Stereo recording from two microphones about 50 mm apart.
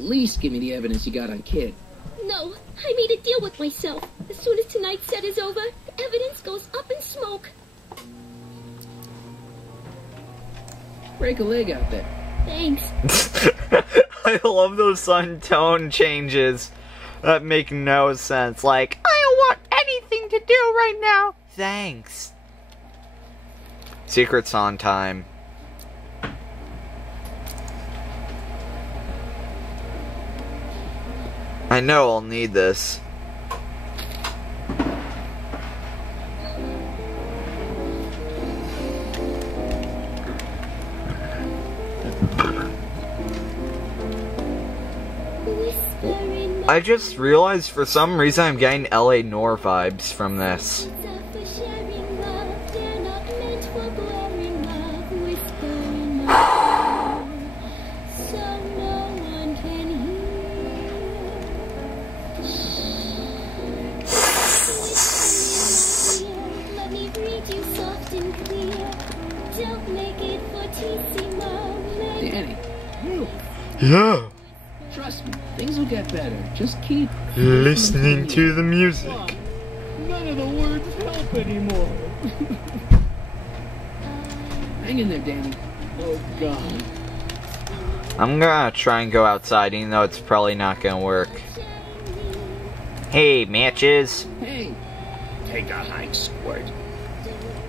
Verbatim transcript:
At least give me the evidence you got on Kid. No, I made a deal with myself. As soon as tonight's set is over, the evidence goes up in smoke. Break a leg out there. Thanks. I love those sudden tone changes that make no sense. Like, I don't want anything to do right now. Thanks. Secret Son time. I know I'll need this. I just realized for some reason I'm getting L A Noire vibes from this. Danny. Yeah. Trust me, things will get better. Just keep listening to the music. None of the words help anymore. Hang in there, Danny. Oh God. I'm gonna try and go outside, even though it's probably not gonna work. Hey, matches. Hey. Take a hike, Squirt.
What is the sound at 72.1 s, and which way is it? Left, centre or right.
Music, right.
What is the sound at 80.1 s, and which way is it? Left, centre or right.
Speech, right.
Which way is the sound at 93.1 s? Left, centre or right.
Left.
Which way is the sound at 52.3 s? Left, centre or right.
Right.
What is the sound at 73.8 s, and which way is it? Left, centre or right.
Speech, left.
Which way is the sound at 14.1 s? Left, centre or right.
Left.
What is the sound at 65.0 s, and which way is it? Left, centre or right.
Music, centre.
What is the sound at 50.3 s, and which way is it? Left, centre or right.
Speech, left.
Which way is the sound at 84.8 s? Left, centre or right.
Right.